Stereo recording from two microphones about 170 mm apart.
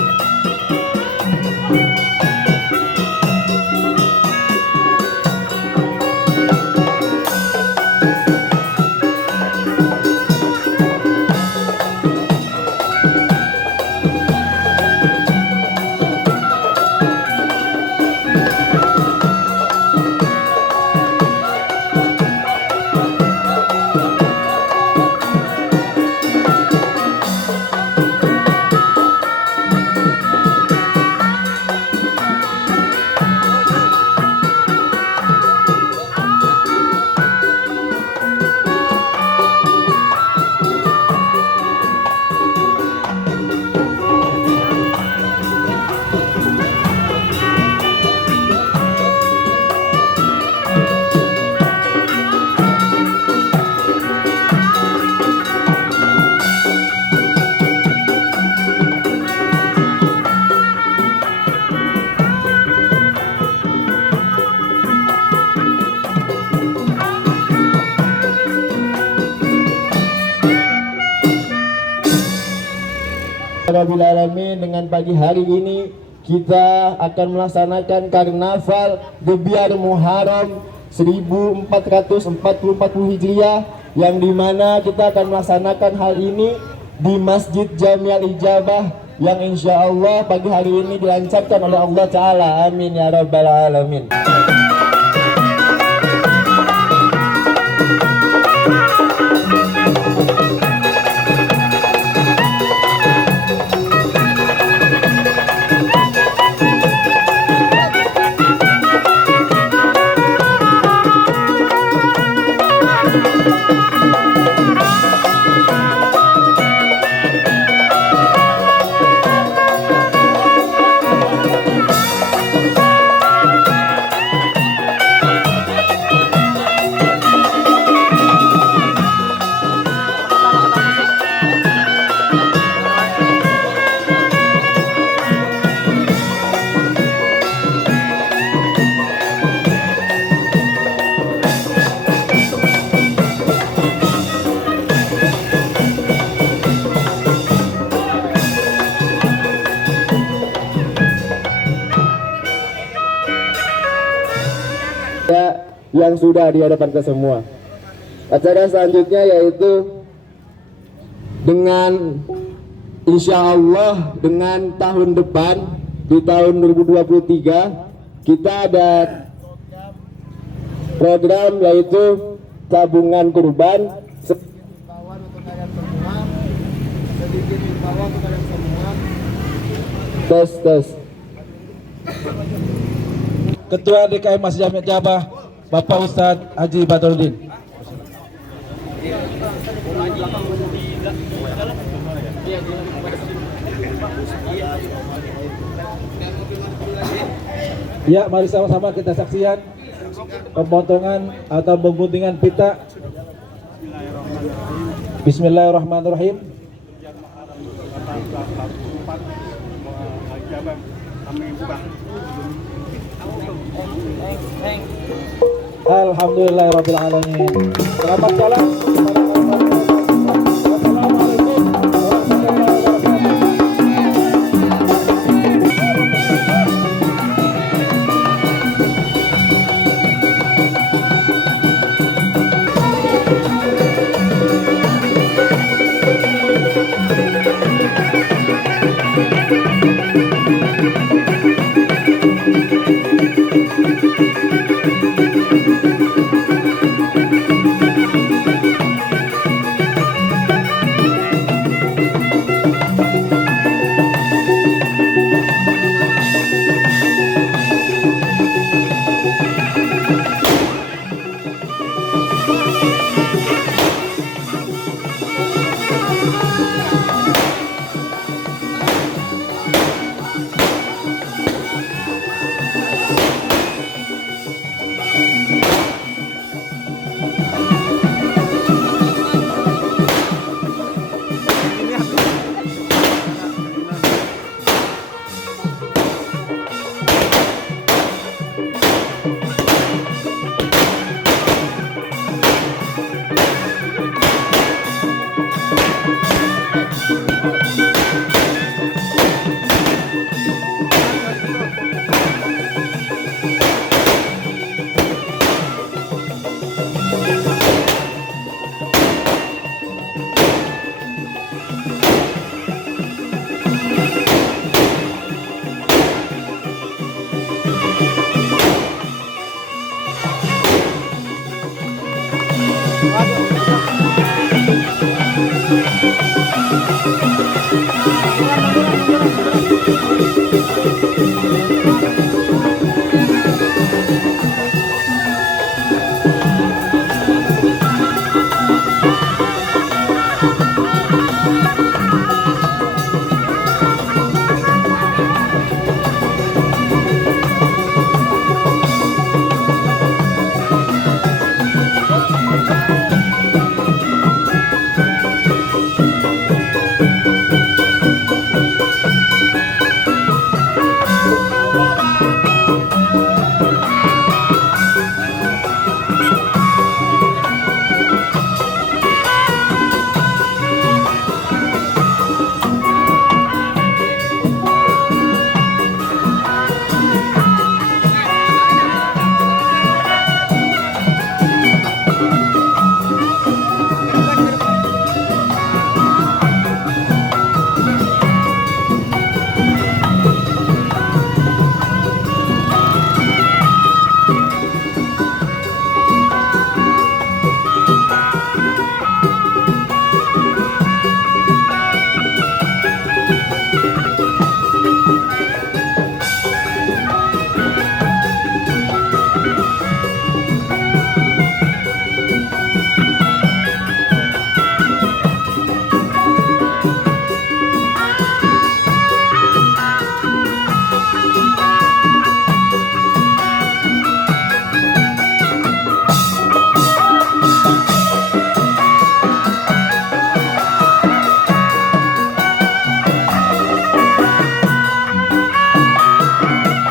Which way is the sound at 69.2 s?
25° left (ahead or behind).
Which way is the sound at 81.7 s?
40° right (ahead or behind).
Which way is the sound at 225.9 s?
10° left (ahead or behind).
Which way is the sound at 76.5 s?
20° right (ahead or behind).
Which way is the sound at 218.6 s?
30° left (ahead or behind).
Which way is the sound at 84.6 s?
45° right (ahead or behind).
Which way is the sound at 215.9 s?
35° right (ahead or behind).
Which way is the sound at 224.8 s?
30° left (ahead or behind).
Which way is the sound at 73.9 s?
25° right (ahead or behind).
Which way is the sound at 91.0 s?
40° right (ahead or behind).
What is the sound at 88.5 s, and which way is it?
Speech, 30° right (ahead or behind).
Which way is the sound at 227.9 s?
20° left (ahead or behind).